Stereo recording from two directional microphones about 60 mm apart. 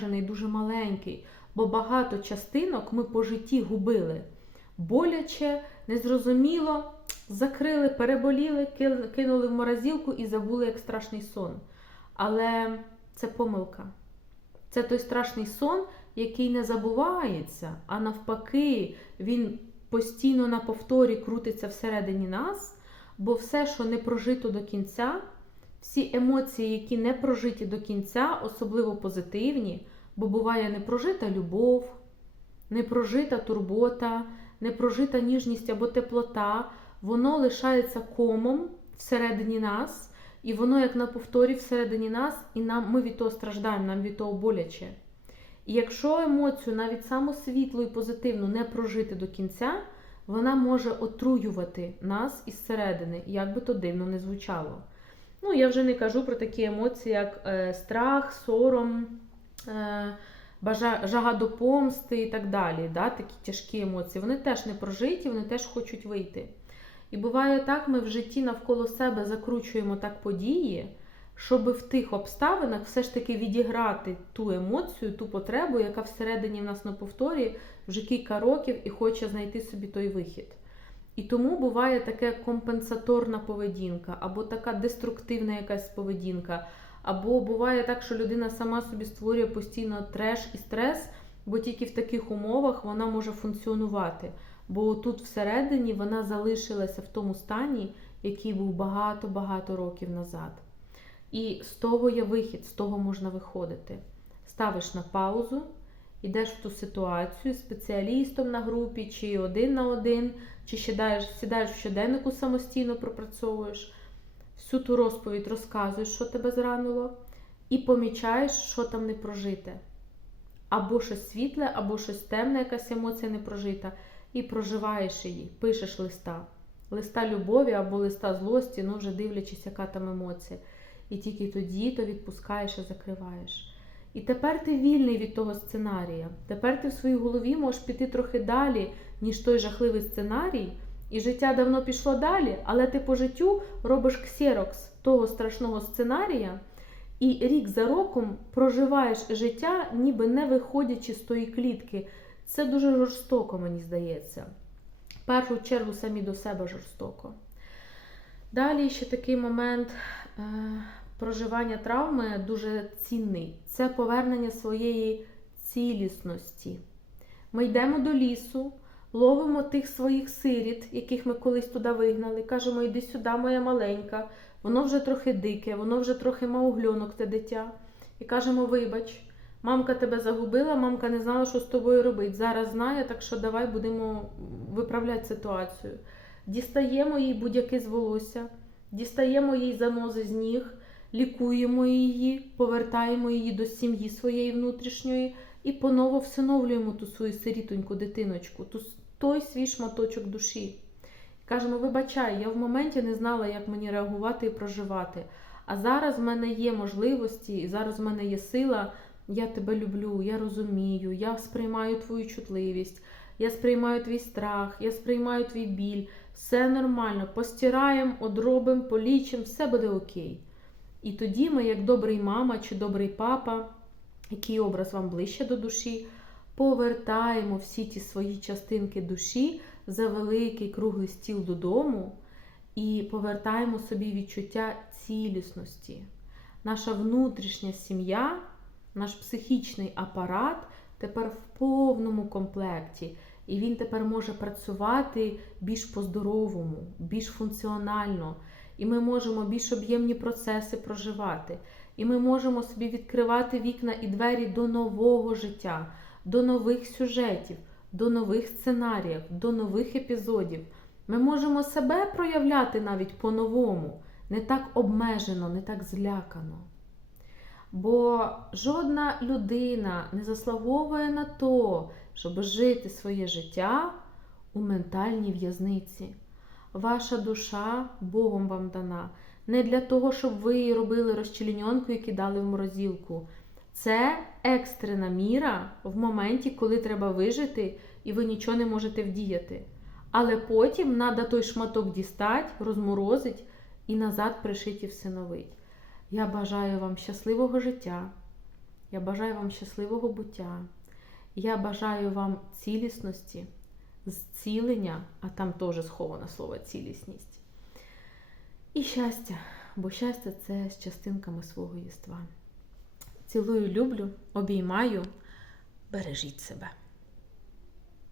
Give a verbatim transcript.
дуже маленький, бо багато частинок ми по житті губили. Боляче, незрозуміло, закрили, переболіли, кинули в морозилку і забули, як страшний сон. Але це помилка. Це той страшний сон, який не забувається, а навпаки, він постійно на повторі крутиться всередині нас, бо все, що не прожито до кінця, всі емоції, які не прожиті до кінця, особливо позитивні, бо буває непрожита любов, непрожита турбота, непрожита ніжність або теплота, воно лишається комом всередині нас, і воно як на повторі всередині нас, і нам, ми від того страждаємо, нам від того боляче. І якщо емоцію, навіть саму світлу і позитивну, не прожити до кінця, вона може отруювати нас із середини, як би то дивно не звучало. Ну, я вже не кажу про такі емоції, як е, страх, сором, е, бажа, жага до помсти і так далі. Да? Такі тяжкі емоції. Вони теж не прожиті, вони теж хочуть вийти. І буває так, ми в житті навколо себе закручуємо так події, щоб в тих обставинах все ж таки відіграти ту емоцію, ту потребу, яка всередині в нас на повторі вже кілька років і хоче знайти собі той вихід. І тому буває така компенсаторна поведінка, або така деструктивна якась поведінка, або буває так, що людина сама собі створює постійно треш і стрес, бо тільки в таких умовах вона може функціонувати. Бо тут всередині вона залишилася в тому стані, який був багато-багато років назад. І з того є вихід, з того можна виходити. Ставиш на паузу, йдеш в ту ситуацію спеціалістом на групі, чи один на один, чи сідаєш, сідаєш в щоденнику самостійно, пропрацьовуєш, всю ту розповідь розказуєш, що тебе зранило, і помічаєш, що там не прожите. Або щось світле, або щось темне, якась емоція не прожита, і проживаєш її, пишеш листа. Листа любові або листа злості, ну вже дивлячись, яка там емоція. І тільки тоді то відпускаєш і закриваєш. І тепер ти вільний від того сценарія. Тепер ти в своїй голові можеш піти трохи далі, ніж той жахливий сценарій. І життя давно пішло далі, але ти по життю робиш ксерокс того страшного сценарія. І рік за роком проживаєш життя, ніби не виходячи з тої клітки. Це дуже жорстоко, мені здається. В першу чергу самі до себе жорстоко. Далі ще такий момент е, проживання травми дуже цінний. Це повернення своєї цілісності. Ми йдемо до лісу, ловимо тих своїх сиріт, яких ми колись туди вигнали. Кажемо, іди сюди, моя маленька. Воно вже трохи дике, воно вже трохи маугльонок, те дитя. І кажемо, вибач, мамка тебе загубила, мамка не знала, що з тобою робити. Зараз знає, так що давай будемо виправляти ситуацію. Дістаємо їй будь-яке з волосся, дістаємо їй занози з ніг, лікуємо її, повертаємо її до сім'ї своєї внутрішньої і поново всиновлюємо ту свою сирітоньку дитиночку, ту, той свій шматочок душі. Кажемо, вибачай, я в моменті не знала, як мені реагувати і проживати. А зараз в мене є можливості, і зараз в мене є сила, я тебе люблю, я розумію, я сприймаю твою чутливість, я сприймаю твій страх, я сприймаю твій біль. Все нормально, постираємо, одробимо, полічимо, все буде окей. І тоді ми, як добрий мама чи добрий папа, який образ вам ближче до душі, повертаємо всі ті свої частинки душі за великий круглий стіл додому і повертаємо собі відчуття цілісності. Наша внутрішня сім'я, наш психічний апарат тепер в повному комплекті. І він тепер може працювати більш по-здоровому, більш функціонально. І ми можемо більш об'ємні процеси проживати. І ми можемо собі відкривати вікна і двері до нового життя, до нових сюжетів, до нових сценаріїв, до нових епізодів. Ми можемо себе проявляти навіть по-новому, не так обмежено, не так злякано. Бо жодна людина не заслуговує на то, щоб жити своє життя у ментальній в'язниці. Ваша душа Богом вам дана. Не для того, щоб ви її робили розчленьонку і кидали в морозилку. Це екстрена міра в моменті, коли треба вижити, і ви нічого не можете вдіяти. Але потім треба той шматок дістати, розморозити і назад пришити і всиновити. Я бажаю вам щасливого життя. Я бажаю вам щасливого буття. Я бажаю вам цілісності, зцілення, а там теж сховане слово цілісність. І щастя, бо щастя – це з частинками свого єства. Цілую, люблю, обіймаю, бережіть себе.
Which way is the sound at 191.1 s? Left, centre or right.
Left.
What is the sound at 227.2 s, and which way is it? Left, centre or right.
Speech, left.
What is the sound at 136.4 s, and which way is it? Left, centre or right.
A woman's voice, left.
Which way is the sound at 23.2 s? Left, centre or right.
Left.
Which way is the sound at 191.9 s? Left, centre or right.
Left.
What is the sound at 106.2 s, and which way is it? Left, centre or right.
A woman's voice, left.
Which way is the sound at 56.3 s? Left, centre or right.
Centre.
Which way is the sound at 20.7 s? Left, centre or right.
Left.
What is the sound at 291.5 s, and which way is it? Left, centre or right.
A woman's voice, left.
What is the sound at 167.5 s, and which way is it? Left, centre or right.
A woman's voice, left.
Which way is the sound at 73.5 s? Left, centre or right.
Left.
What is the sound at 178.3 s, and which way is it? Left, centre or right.
A woman's voice, left.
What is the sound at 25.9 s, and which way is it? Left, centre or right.
A woman's voice, left.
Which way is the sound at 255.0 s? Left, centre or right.
Left.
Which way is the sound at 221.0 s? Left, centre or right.
Left.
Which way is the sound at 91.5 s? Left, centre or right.
Left.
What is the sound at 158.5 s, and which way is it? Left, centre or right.
A woman's voice, left.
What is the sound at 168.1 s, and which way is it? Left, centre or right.
Speech, left.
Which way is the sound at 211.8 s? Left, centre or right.
Centre.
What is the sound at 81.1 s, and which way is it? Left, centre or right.
A woman's voice, left.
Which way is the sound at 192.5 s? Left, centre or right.
Left.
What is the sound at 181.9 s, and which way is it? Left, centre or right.
A woman's voice, left.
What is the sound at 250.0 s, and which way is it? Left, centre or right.
A woman's voice, left.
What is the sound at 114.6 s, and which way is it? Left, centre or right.
A woman's voice, centre.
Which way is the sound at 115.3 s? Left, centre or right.
Left.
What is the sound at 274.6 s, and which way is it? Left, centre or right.
A woman's voice, left.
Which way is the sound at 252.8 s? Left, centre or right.
Left.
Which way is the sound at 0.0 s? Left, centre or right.
Left.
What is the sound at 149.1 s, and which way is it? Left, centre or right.
A woman's voice, left.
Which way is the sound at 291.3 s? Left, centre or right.
Left.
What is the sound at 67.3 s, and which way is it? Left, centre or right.
A woman's voice, left.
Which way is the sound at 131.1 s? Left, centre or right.
Left.